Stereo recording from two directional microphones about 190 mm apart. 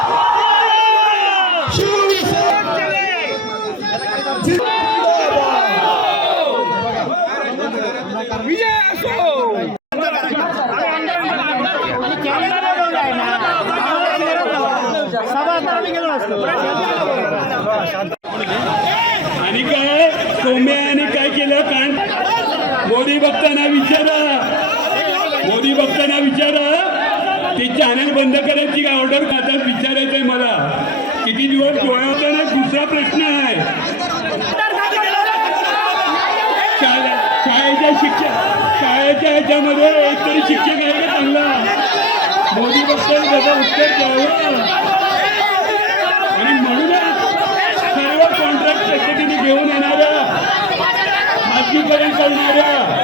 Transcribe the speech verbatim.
आणि काय सौम्याने काय केलं कान मोदी भक्तांना विचारा मोदी भक्तांना विचारा ते चॅनल बंद करायची का ऑर्डर खात्यात विचारायचंय मला किती दिवस डोळा होता ना. दुसरा प्रश्न आहे शाळेच्या शिक्षक शाळेच्या ह्याच्यामध्ये एकतरी शिक्षक आहे का चांगला मोदी भक्तांनी त्याचं उत्तर द्यावं. आणि म्हणूनच सर्व कॉन्ट्रॅक्ट पद्धतीने घेऊन येणाऱ्या खाजगीकरण करणाऱ्या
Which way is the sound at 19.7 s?
50° left (ahead or behind).